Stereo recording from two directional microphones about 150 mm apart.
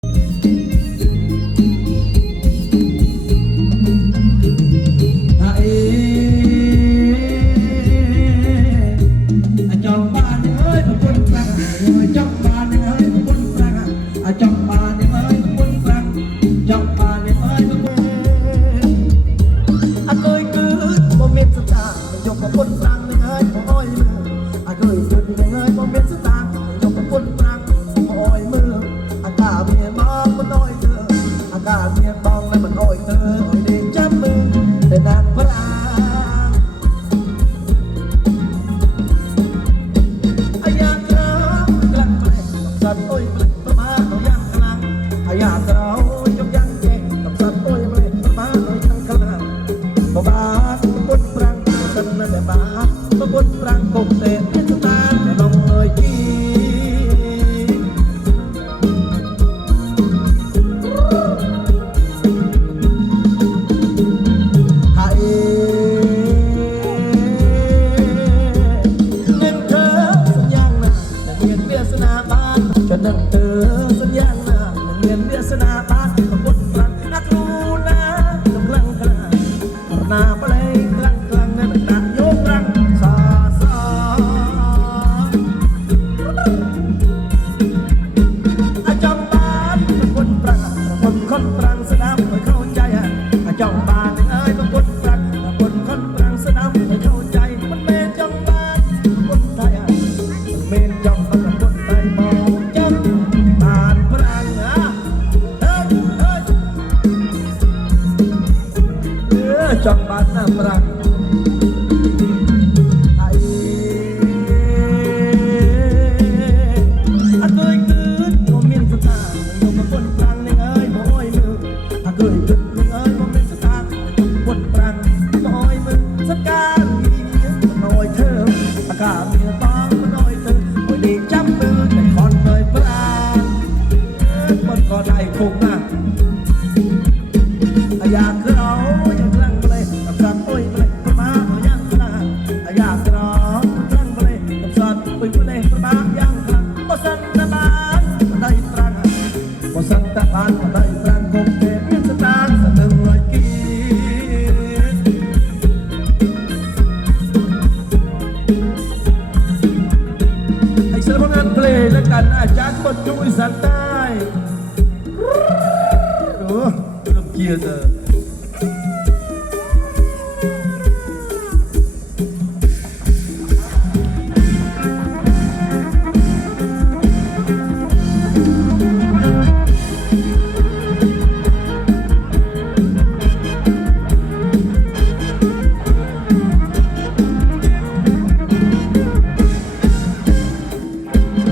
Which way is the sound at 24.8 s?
30° left (ahead or behind).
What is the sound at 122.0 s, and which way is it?
Music, 55° left (ahead or behind).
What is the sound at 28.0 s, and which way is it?
Music, 30° left (ahead or behind).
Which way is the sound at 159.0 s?
55° left (ahead or behind).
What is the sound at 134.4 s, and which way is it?
Music, 55° left (ahead or behind).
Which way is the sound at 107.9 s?
25° left (ahead or behind).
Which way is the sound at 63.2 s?
25° left (ahead or behind).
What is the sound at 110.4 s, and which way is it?
Music, 25° left (ahead or behind).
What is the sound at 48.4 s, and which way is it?
Music, 25° left (ahead or behind).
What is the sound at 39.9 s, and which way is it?
Music, 30° left (ahead or behind).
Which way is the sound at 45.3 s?
20° left (ahead or behind).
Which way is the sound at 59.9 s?
25° left (ahead or behind).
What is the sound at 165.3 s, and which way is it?
Music, 55° left (ahead or behind).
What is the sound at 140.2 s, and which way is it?
Music, 55° left (ahead or behind).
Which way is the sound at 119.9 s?
50° left (ahead or behind).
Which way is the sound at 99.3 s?
55° left (ahead or behind).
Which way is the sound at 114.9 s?
50° left (ahead or behind).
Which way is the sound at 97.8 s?
60° left (ahead or behind).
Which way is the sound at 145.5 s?
55° left (ahead or behind).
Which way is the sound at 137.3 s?
55° left (ahead or behind).